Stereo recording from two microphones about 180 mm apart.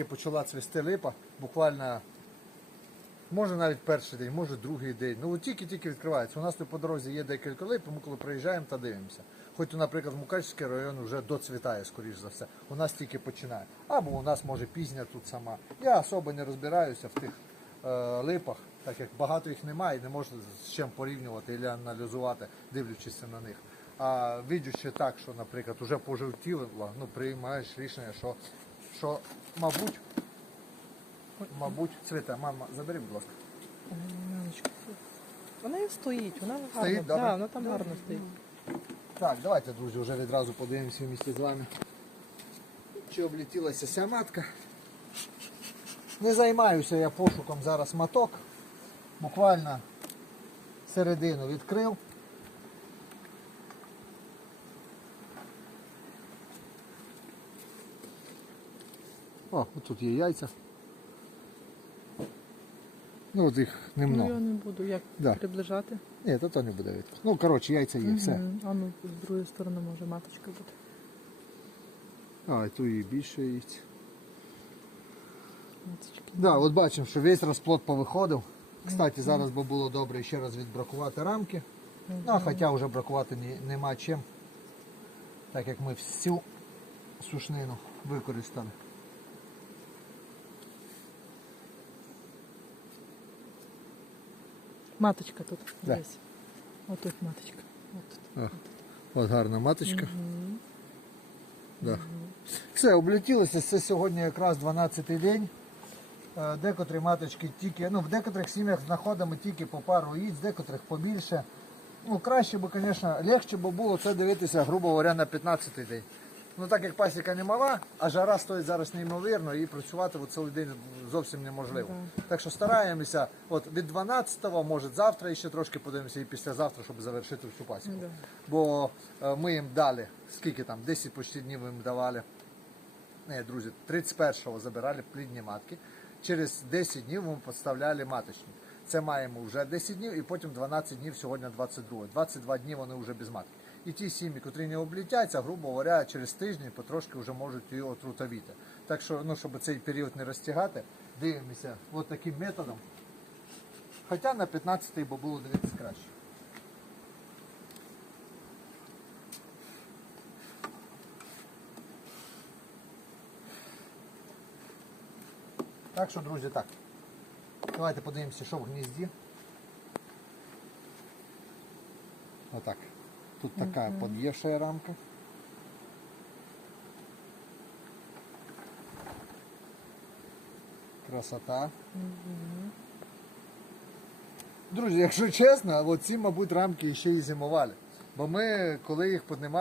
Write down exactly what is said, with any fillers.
Почала цвісти липа, буквально, може навіть перший день, може другий день. Ну тільки-тільки відкривається. У нас тут по дорозі є декілька лип, ми коли приїжджаємо та дивимося. Хоч, наприклад, Мукачівський район вже доцвітає, скоріш за все. У нас тільки починає. Або у нас, може, пізня тут сама. Я особо не розбираюся в тих е, липах, так як багато їх немає і не можна з чим порівнювати або аналізувати, дивлячись на них. А видячи так, що, наприклад, вже пожовтіло, ну, приймаєш рішення, що, що мабуть, мабуть, цвіте. Мама, забери, будь ласка. Вона і стоїть, вона гарно, стоїть, да, вона там гарно стоїть. Так, давайте, друзі, вже відразу подивимося вместе з вами, чи облетілася ця матка. Не займаюся я пошуком зараз маток. Буквально середину відкрив. О, тут є яйця. Ну от їх немного. Ну я не буду, як да. Приближати? Ні, то то не буде видно. Ну, коротше, яйця є, угу. Все. А ну, з другої сторони може маточка бути. А, і тут і більше яйць. Так, да, от бачимо, що весь розплод повиходив. Кстати, зараз би було добре ще раз відбракувати рамки. Угу. Ну, а хоча вже бракувати не, нема чим. Так як ми всю сушнину використали. Маточка тут. Да. Ось. Ось тут маточка. Ось тут. Ось гарна маточка. Угу. Да. Угу. Все, облетілося. Це сьогодні якраз дванадцятий день. Декотрі маточки тільки, ну в декотрих сім'ях знаходимо тільки по пару яєць, декотрих побільше. Ну краще би, звісно, легше би було це дивитися, грубо говоря, на п'ятнадцятий день. Ну так як пасіка не мала, а жара стоїть зараз неймовірно і працювати цілий день зовсім неможливо. Mm-hmm. Так що стараємося от від дванадцятого, може завтра ще трошки подивимося і післязавтра, щоб завершити всю пасіку. Mm-hmm. Бо е, ми їм дали, скільки там, десять почти днів їм давали. Не, друзі, тридцять першого забирали плідні матки. Через десять днів ми підставляли маточні. Це маємо вже десять днів і потім дванадцять днів, сьогодні двадцять два. двадцять два дні вони вже без матки. І ті сім'ї, котрі не облітяться, грубо говоря, через тиждень потрошки вже можуть її отрутовіти. Так що, ну, щоб цей період не розтягати, дивимося от таким методом. Хоча на п'ятнадцятий бо було дивитися краще. Так що, друзі, так. Давайте подивимося, що в гнізді. Отак. Тут така uh-huh. подвішая рамка. Красота. Uh-huh. Друзі, якщо чесно, оці, мабуть, рамки ще і зимували. Бо ми, коли їх піднімали,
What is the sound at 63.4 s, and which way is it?
Speech, 65° left (ahead or behind).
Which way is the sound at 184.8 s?
35° left (ahead or behind).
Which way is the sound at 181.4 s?
30° left (ahead or behind).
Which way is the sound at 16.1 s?
5° left (ahead or behind).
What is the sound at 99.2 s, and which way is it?
Speech, 90° left.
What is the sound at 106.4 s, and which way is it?
Speech, 25° left (ahead or behind).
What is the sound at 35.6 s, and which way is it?
Speech, 5° left (ahead or behind).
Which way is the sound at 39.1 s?
15° left (ahead or behind).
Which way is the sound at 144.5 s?
10° left (ahead or behind).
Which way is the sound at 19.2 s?
35° left (ahead or behind).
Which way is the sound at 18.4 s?
15° left (ahead or behind).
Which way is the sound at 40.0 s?
35° left (ahead or behind).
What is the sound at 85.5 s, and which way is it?
Speech, 50° left (ahead or behind).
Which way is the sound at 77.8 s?
25° left (ahead or behind).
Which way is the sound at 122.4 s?
35° left (ahead or behind).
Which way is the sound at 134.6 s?
10° left (ahead or behind).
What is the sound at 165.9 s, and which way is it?
Speech, 15° left (ahead or behind).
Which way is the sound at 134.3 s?
30° left (ahead or behind).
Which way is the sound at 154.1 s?
10° left (ahead or behind).